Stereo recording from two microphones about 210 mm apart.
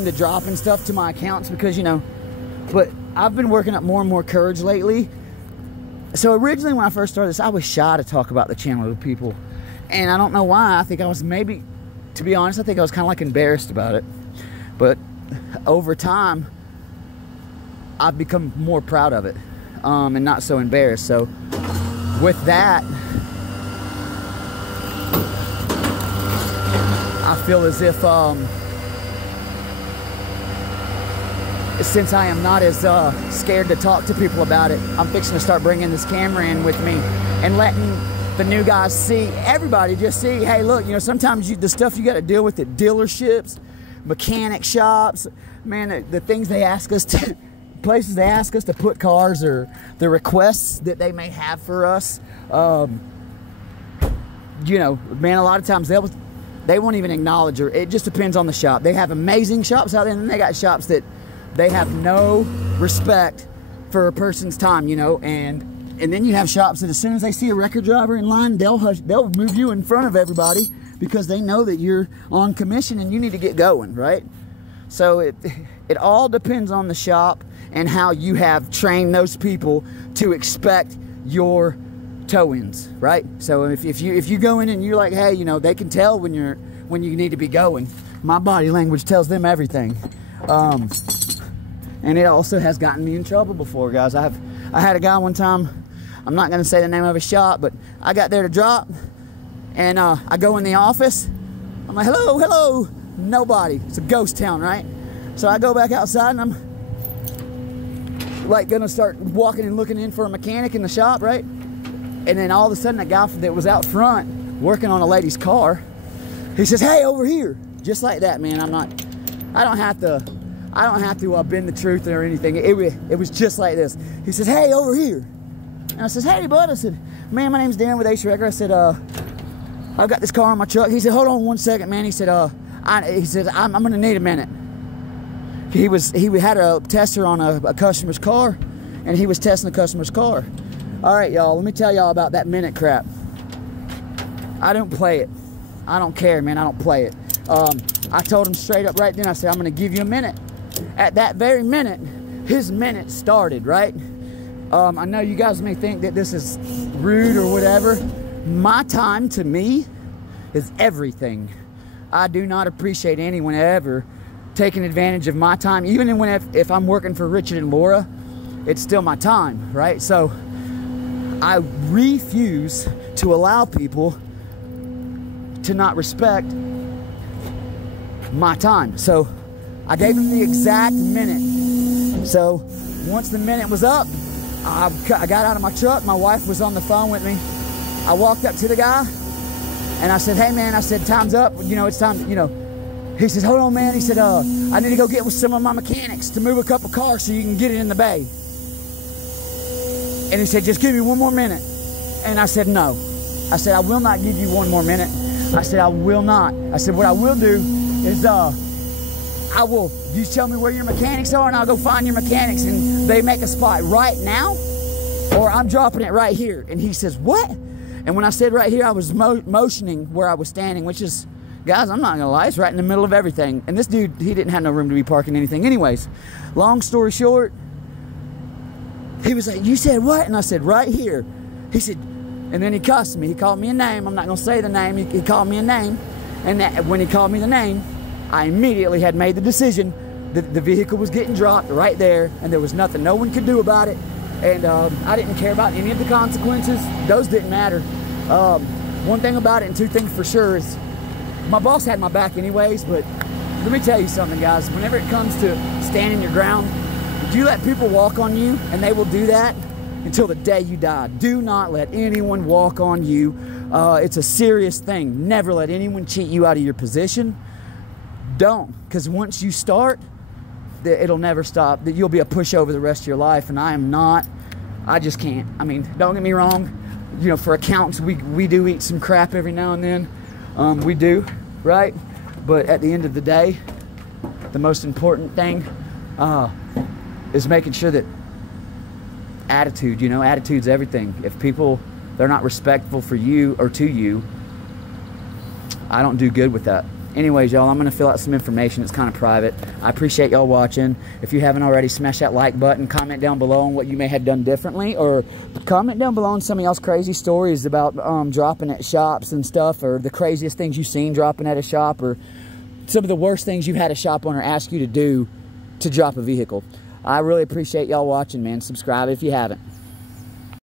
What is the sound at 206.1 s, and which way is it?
Speech, 70° left (ahead or behind).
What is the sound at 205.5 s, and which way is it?
Speech, 65° left (ahead or behind).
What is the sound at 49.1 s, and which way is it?
Speech, 70° left (ahead or behind).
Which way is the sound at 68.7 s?
75° left (ahead or behind).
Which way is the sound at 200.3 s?
65° left (ahead or behind).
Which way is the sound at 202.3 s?
70° left (ahead or behind).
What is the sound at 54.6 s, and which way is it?
Speech, 60° left (ahead or behind).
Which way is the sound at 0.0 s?
70° left (ahead or behind).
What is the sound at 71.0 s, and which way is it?
Speech, 70° left (ahead or behind).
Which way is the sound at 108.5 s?
60° left (ahead or behind).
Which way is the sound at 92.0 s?
60° left (ahead or behind).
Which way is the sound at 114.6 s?
70° left (ahead or behind).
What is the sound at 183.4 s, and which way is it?
Speech, 60° left (ahead or behind).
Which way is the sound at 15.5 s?
70° left (ahead or behind).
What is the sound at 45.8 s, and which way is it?
Speech, 60° left (ahead or behind).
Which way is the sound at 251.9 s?
55° left (ahead or behind).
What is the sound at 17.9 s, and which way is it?
Speech, 65° left (ahead or behind).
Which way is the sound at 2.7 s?
50° left (ahead or behind).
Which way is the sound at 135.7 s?
65° left (ahead or behind).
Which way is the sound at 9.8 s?
60° left (ahead or behind).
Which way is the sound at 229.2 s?
70° left (ahead or behind).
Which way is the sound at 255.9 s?
70° left (ahead or behind).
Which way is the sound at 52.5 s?
50° left (ahead or behind).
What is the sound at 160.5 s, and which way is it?
Speech, 65° left (ahead or behind).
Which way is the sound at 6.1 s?
70° left (ahead or behind).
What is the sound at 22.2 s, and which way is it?
Speech, 65° left (ahead or behind).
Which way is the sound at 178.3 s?
70° left (ahead or behind).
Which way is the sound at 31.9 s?
55° left (ahead or behind).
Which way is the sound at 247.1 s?
70° left (ahead or behind).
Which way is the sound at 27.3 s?
65° left (ahead or behind).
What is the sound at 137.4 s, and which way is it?
Speech, 70° left (ahead or behind).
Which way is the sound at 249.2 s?
65° left (ahead or behind).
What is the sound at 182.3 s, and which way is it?
Speech, 65° left (ahead or behind).